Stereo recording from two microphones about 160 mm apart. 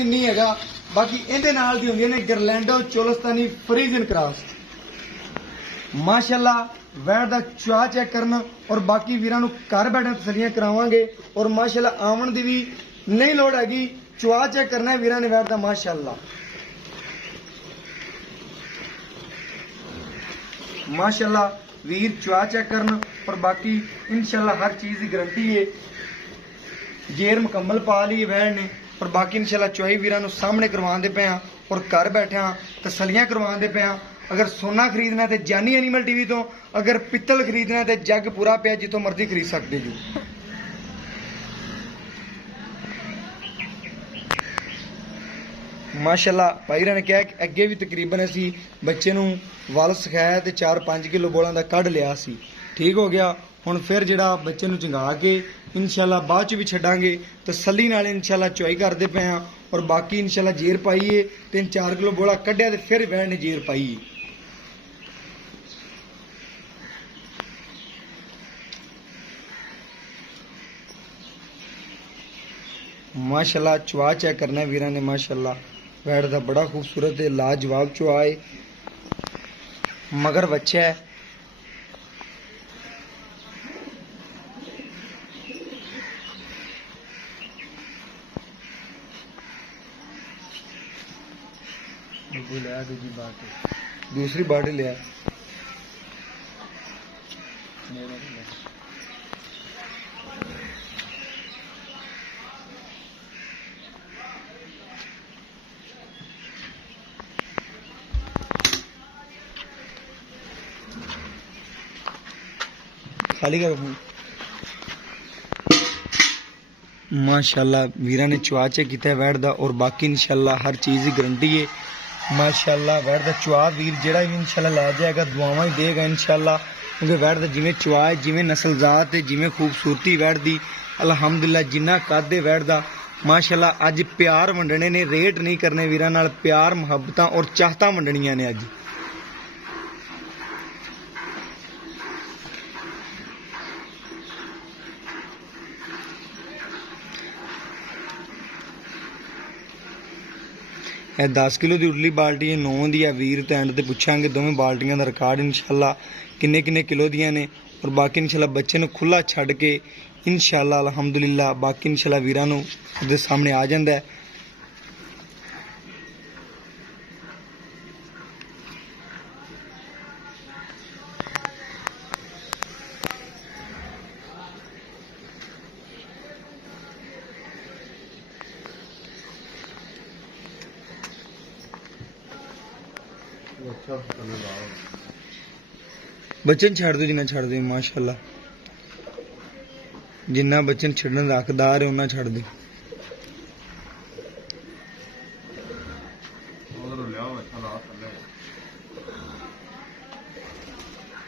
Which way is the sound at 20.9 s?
15° left (ahead or behind).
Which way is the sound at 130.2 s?
50° right (ahead or behind).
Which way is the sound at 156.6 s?
50° right (ahead or behind).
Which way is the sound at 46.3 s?
50° right (ahead or behind).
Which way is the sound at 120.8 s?
20° right (ahead or behind).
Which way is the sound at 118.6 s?
70° right (ahead or behind).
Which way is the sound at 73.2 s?
50° right (ahead or behind).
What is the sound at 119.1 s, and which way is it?
Speech, 50° right (ahead or behind).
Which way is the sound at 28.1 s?
40° right (ahead or behind).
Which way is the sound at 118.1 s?
50° right (ahead or behind).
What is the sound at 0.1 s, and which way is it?
A man's voice, 30° left (ahead or behind).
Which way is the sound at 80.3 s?
30° right (ahead or behind).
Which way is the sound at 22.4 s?
15° left (ahead or behind).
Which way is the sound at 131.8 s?
75° right (ahead or behind).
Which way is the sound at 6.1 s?
25° left (ahead or behind).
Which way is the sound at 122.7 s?
50° right (ahead or behind).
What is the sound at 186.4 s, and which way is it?
Speech, 75° right (ahead or behind).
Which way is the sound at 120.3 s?
60° right (ahead or behind).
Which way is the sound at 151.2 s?
55° right (ahead or behind).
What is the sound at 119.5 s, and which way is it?
A man's voice, 30° right (ahead or behind).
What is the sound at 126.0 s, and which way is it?
Speech, 65° right (ahead or behind).